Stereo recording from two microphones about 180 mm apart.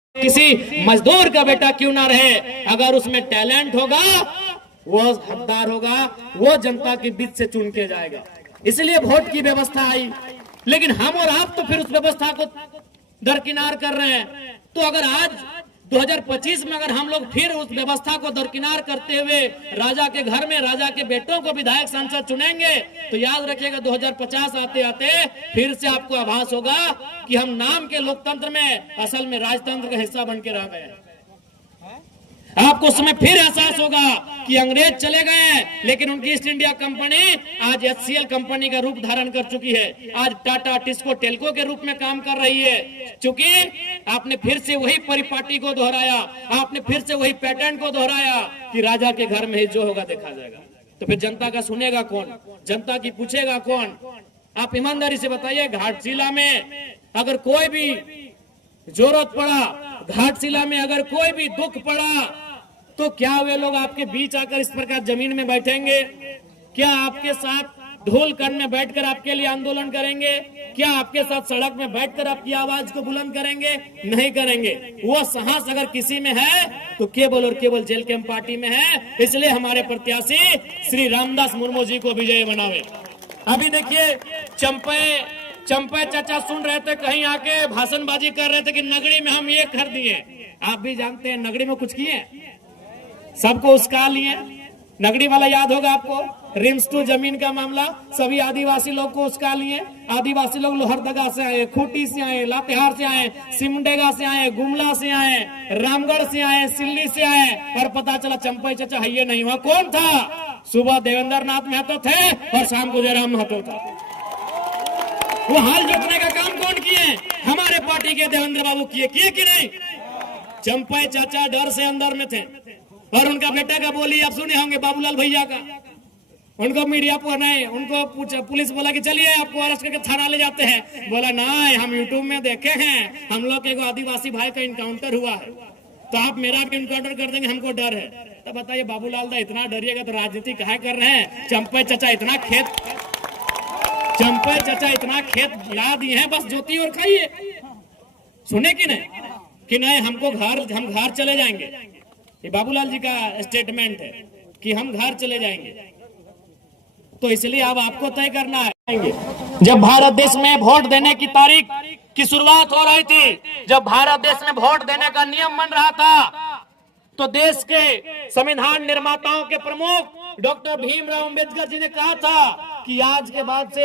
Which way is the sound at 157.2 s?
50° left (ahead or behind).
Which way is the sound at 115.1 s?
50° left (ahead or behind).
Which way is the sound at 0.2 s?
70° left (ahead or behind).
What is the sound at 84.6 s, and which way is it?
A man's voice, centre (ahead or behind).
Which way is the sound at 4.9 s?
70° left (ahead or behind).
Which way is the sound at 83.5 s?
20° left (ahead or behind).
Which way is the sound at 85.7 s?
5° right (ahead or behind).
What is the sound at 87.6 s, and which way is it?
Speech, 20° left (ahead or behind).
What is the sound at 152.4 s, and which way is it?
A man's voice, 50° left (ahead or behind).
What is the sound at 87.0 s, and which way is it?
Speech, centre (ahead or behind).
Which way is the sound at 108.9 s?
55° left (ahead or behind).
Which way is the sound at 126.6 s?
55° left (ahead or behind).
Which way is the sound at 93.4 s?
60° left (ahead or behind).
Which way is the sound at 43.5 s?
55° left (ahead or behind).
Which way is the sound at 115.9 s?
55° left (ahead or behind).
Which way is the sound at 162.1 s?
80° left.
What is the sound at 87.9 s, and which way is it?
A man's voice, 30° left (ahead or behind).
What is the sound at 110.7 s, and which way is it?
A man's voice, 60° left (ahead or behind).